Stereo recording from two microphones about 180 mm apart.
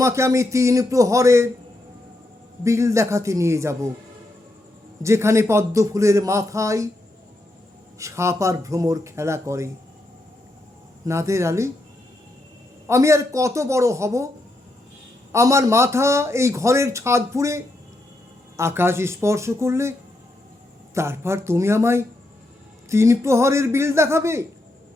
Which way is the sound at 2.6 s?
15° right (ahead or behind).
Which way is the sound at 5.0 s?
15° right (ahead or behind).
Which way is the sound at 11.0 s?
15° right (ahead or behind).